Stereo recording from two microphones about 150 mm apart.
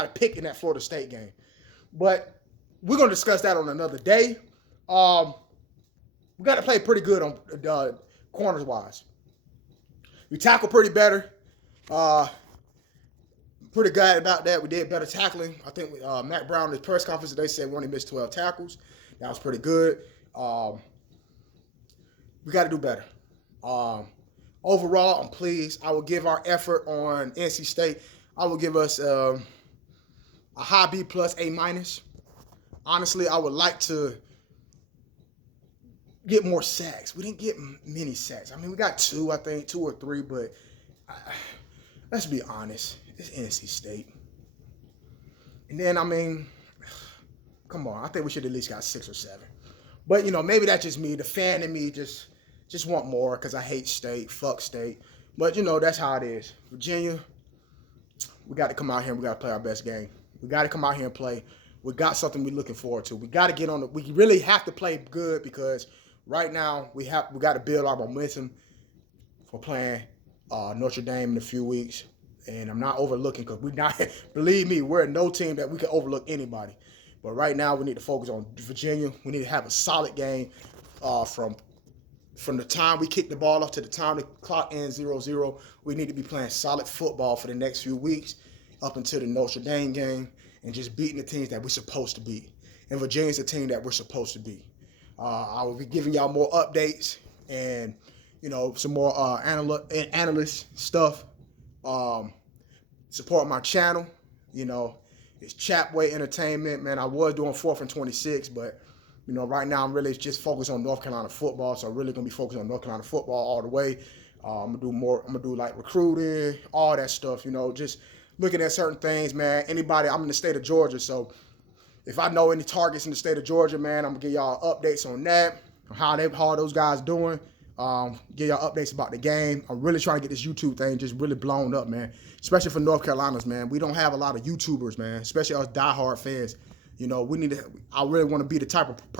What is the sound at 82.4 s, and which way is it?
Speech, 45° right (ahead or behind).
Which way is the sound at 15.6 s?
30° right (ahead or behind).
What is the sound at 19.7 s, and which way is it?
Speech, 45° right (ahead or behind).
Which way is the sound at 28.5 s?
40° right (ahead or behind).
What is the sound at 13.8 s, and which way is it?
Speech, 25° right (ahead or behind).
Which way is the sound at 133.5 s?
40° right (ahead or behind).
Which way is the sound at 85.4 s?
45° right (ahead or behind).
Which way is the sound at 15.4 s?
45° right (ahead or behind).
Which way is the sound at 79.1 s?
45° right (ahead or behind).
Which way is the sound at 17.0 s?
25° right (ahead or behind).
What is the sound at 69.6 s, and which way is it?
Speech, 35° right (ahead or behind).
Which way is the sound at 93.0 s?
45° right (ahead or behind).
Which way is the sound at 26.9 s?
45° right (ahead or behind).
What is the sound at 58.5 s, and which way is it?
A man's voice, 30° right (ahead or behind).